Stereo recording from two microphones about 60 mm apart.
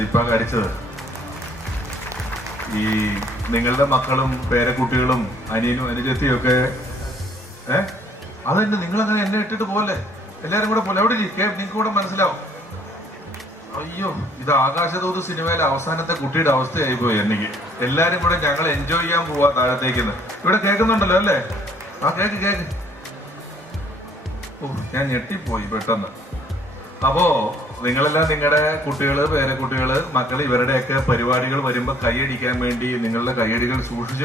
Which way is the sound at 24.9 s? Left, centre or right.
Left.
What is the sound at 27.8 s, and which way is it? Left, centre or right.
Speech, left.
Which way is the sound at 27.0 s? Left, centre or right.
Left.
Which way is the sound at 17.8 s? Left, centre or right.
Left.